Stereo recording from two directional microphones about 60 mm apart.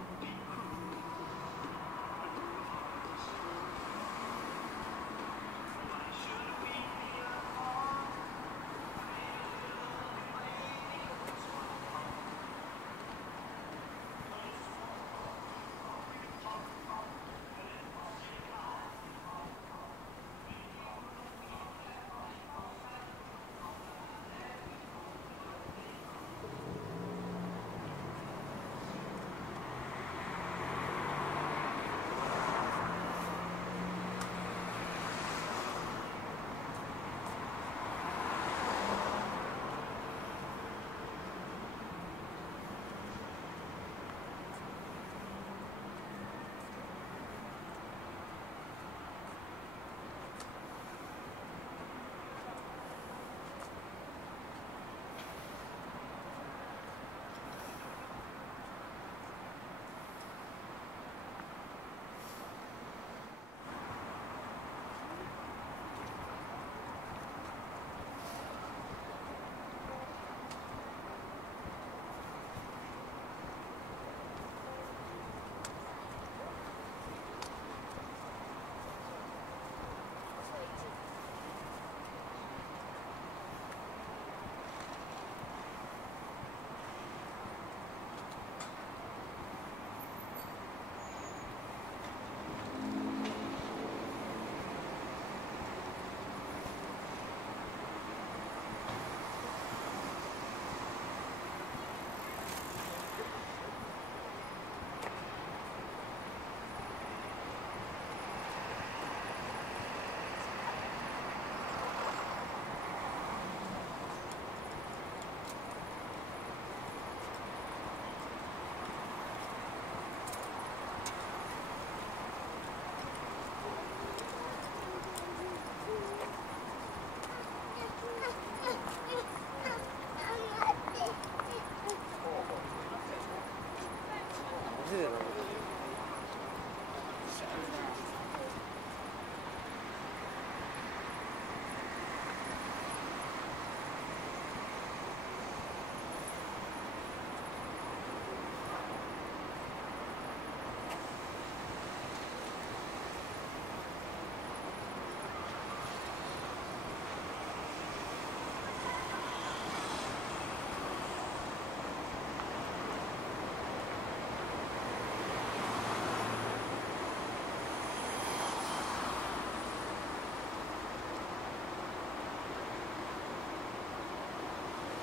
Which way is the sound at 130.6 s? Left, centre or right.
Left.